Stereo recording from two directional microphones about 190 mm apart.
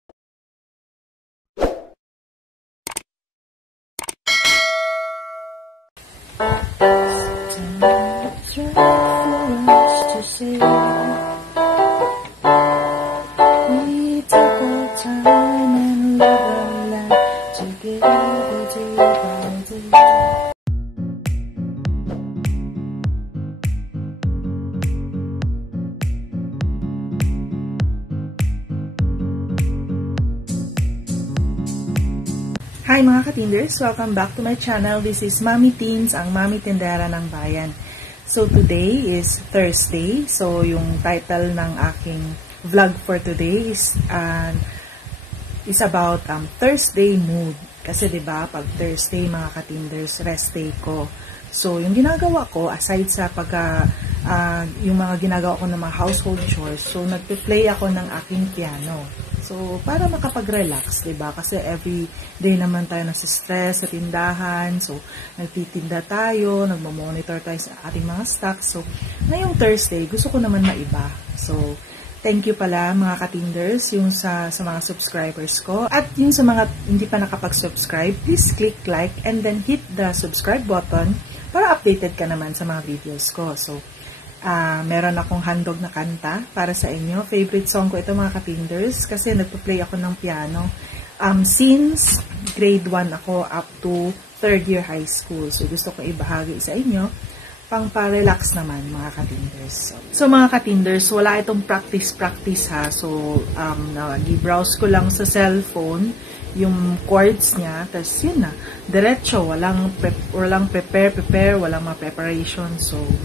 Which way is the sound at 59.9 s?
15° right (ahead or behind).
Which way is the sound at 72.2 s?
15° right (ahead or behind).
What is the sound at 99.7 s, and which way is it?
A woman's voice, 10° right (ahead or behind).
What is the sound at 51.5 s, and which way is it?
Speech, 15° right (ahead or behind).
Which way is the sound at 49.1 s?
15° right (ahead or behind).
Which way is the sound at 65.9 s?
15° right (ahead or behind).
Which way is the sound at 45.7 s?
15° right (ahead or behind).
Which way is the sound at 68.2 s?
15° right (ahead or behind).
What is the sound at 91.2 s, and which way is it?
A woman's voice, 15° right (ahead or behind).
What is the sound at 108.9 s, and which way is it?
A woman's voice, 5° right (ahead or behind).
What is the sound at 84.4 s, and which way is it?
Speech, 15° right (ahead or behind).